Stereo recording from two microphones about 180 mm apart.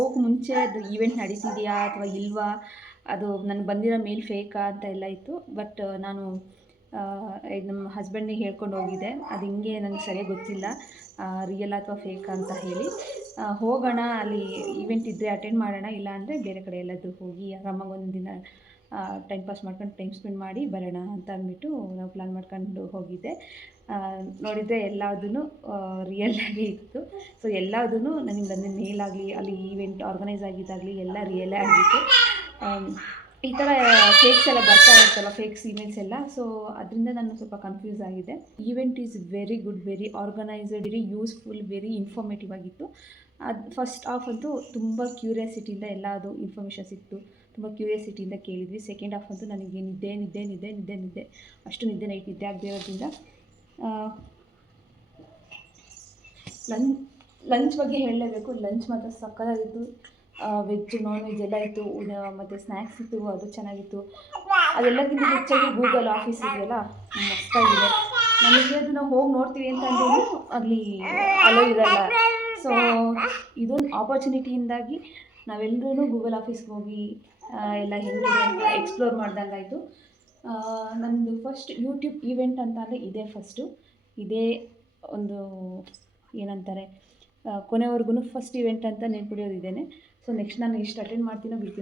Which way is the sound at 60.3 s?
Centre (ahead or behind).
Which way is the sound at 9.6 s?
5° right (ahead or behind).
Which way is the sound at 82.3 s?
Centre (ahead or behind).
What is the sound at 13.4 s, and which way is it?
Speech, 10° right (ahead or behind).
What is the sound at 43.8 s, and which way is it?
Speech, 10° right (ahead or behind).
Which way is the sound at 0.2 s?
5° right (ahead or behind).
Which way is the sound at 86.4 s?
5° right (ahead or behind).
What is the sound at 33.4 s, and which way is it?
A woman's voice, 10° right (ahead or behind).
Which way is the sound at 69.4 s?
5° right (ahead or behind).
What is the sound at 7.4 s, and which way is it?
A woman's voice, 5° right (ahead or behind).